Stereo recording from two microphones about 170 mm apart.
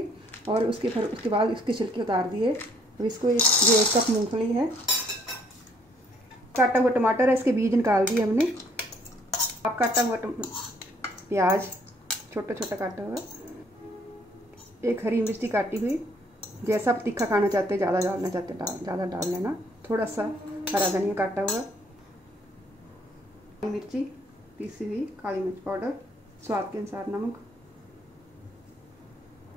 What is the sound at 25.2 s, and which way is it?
A woman's voice, 10° right (ahead or behind).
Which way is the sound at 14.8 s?
15° right (ahead or behind).